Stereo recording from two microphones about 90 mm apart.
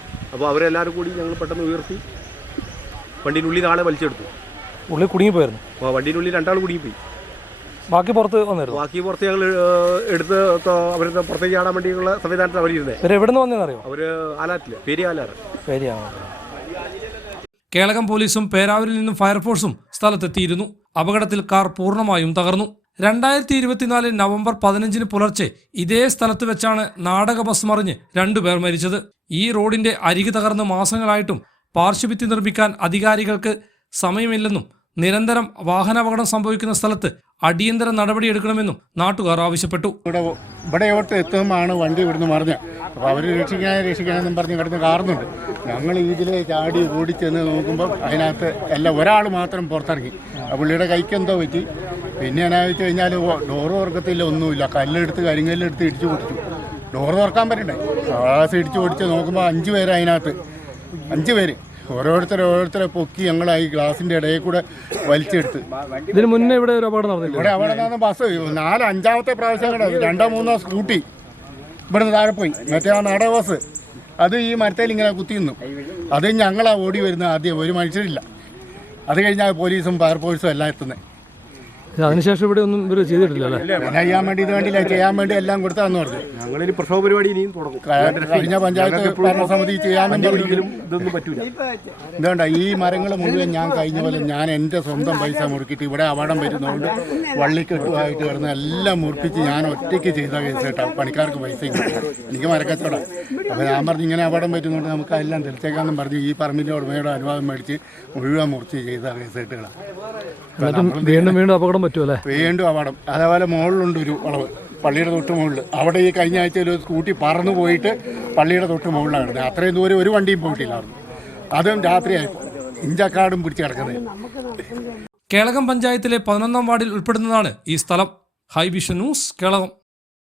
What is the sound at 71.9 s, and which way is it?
A man's voice, 10° left (ahead or behind).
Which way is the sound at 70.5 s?
15° right (ahead or behind).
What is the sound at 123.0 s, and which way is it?
Speech, 10° right (ahead or behind).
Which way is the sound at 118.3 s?
5° left (ahead or behind).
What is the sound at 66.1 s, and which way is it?
A man's voice, 5° left (ahead or behind).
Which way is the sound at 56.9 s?
5° left (ahead or behind).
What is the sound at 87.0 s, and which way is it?
A man's voice, 35° right (ahead or behind).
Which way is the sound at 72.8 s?
10° right (ahead or behind).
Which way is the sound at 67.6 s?
20° left (ahead or behind).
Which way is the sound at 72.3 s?
20° left (ahead or behind).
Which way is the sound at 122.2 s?
20° left (ahead or behind).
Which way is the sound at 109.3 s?
10° right (ahead or behind).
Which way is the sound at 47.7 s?
20° left (ahead or behind).